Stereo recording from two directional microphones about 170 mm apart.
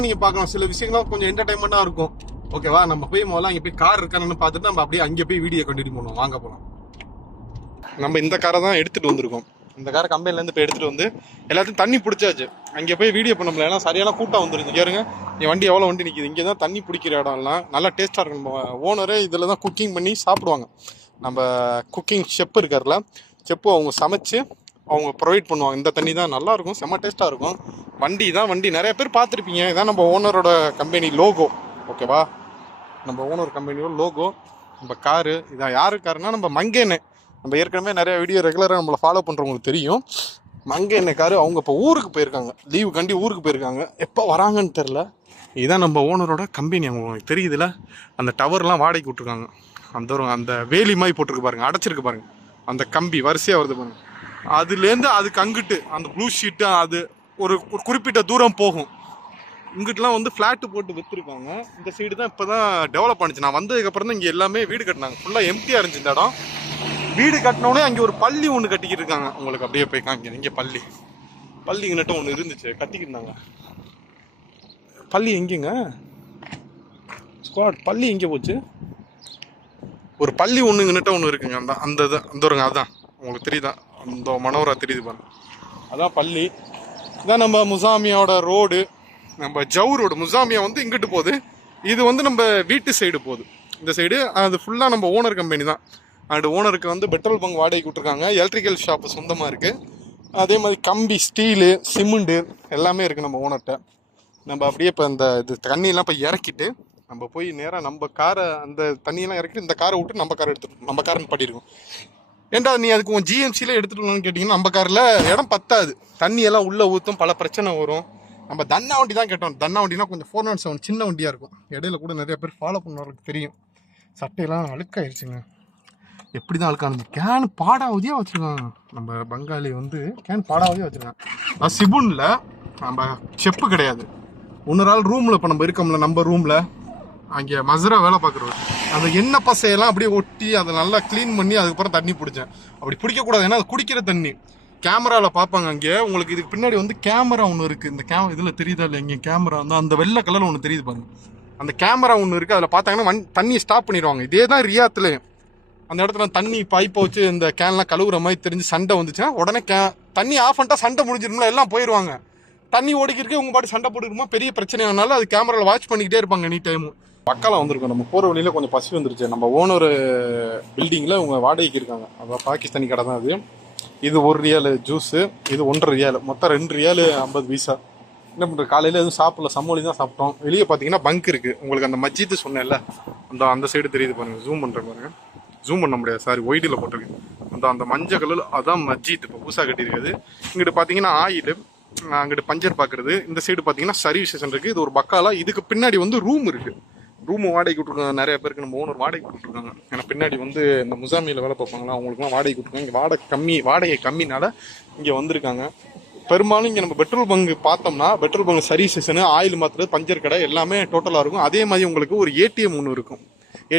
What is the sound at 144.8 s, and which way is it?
Speech, 20° left (ahead or behind).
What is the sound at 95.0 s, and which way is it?
Speech, 10° left (ahead or behind).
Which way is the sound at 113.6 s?
30° left (ahead or behind).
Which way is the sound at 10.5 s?
10° left (ahead or behind).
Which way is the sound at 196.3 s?
40° left (ahead or behind).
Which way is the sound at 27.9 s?
20° left (ahead or behind).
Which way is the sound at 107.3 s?
45° left (ahead or behind).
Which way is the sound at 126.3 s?
20° right (ahead or behind).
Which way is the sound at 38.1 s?
30° left (ahead or behind).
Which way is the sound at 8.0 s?
10° left (ahead or behind).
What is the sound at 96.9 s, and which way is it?
A man's voice, 30° left (ahead or behind).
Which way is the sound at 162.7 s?
35° left (ahead or behind).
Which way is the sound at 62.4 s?
10° left (ahead or behind).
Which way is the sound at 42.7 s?
15° left (ahead or behind).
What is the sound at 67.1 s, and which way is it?
A man's voice, 15° left (ahead or behind).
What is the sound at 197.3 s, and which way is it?
Speech, 10° left (ahead or behind).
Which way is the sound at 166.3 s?
30° left (ahead or behind).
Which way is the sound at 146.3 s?
15° right (ahead or behind).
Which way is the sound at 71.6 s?
35° left (ahead or behind).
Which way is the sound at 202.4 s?
45° left (ahead or behind).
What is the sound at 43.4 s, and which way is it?
Speech, 40° left (ahead or behind).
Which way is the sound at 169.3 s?
15° left (ahead or behind).